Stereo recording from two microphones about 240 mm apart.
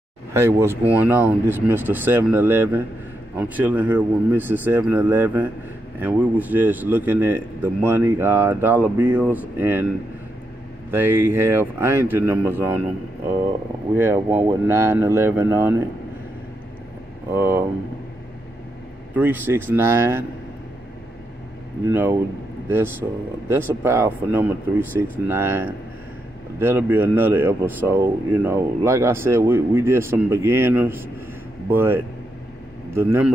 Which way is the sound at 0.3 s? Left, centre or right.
Centre.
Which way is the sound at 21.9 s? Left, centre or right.
Centre.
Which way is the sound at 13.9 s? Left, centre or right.
Centre.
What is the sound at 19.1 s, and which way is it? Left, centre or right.
Speech, centre.